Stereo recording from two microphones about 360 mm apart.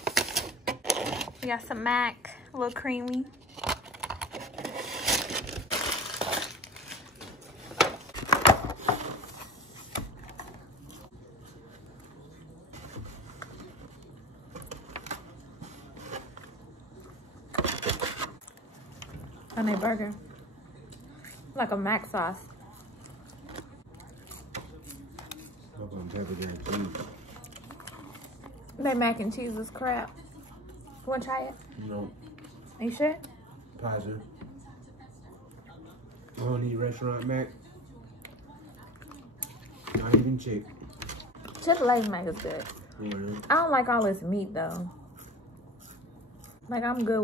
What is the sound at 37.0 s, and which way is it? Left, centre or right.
Speech, right.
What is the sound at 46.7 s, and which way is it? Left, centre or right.
A woman's voice, centre.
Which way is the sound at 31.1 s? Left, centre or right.
Centre.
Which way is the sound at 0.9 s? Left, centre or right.
Centre.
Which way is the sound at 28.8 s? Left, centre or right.
Centre.